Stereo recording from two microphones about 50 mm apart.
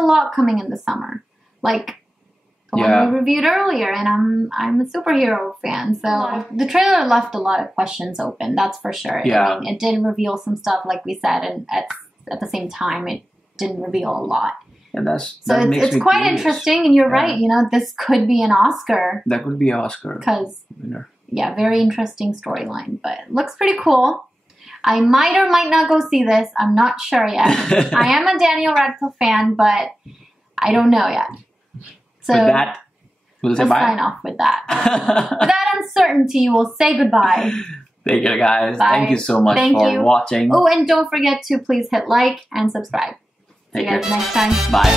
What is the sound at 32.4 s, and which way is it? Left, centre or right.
Chuckle, centre.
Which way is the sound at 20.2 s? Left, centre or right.
Centre.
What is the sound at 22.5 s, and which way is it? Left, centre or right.
A woman's voice, centre.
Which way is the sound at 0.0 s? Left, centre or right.
Centre.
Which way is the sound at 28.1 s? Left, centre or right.
Centre.